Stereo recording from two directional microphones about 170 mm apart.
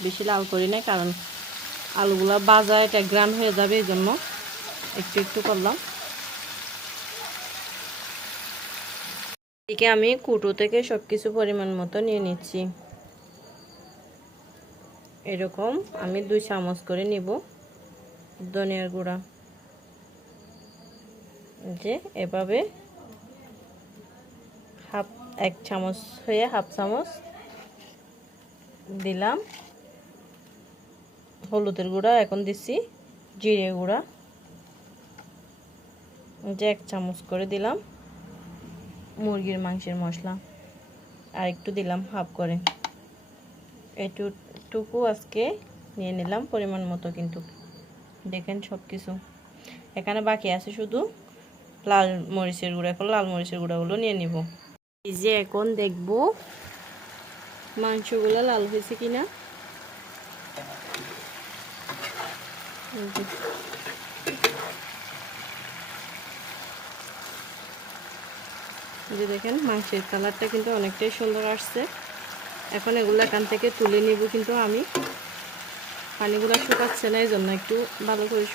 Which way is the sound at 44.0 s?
5° left (ahead or behind).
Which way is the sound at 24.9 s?
5° right (ahead or behind).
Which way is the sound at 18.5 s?
10° right (ahead or behind).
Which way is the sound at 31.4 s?
Centre (ahead or behind).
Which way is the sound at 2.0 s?
35° right (ahead or behind).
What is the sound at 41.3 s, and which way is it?
Speech, centre (ahead or behind).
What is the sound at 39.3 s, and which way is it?
Speech, 15° left (ahead or behind).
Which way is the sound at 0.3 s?
30° right (ahead or behind).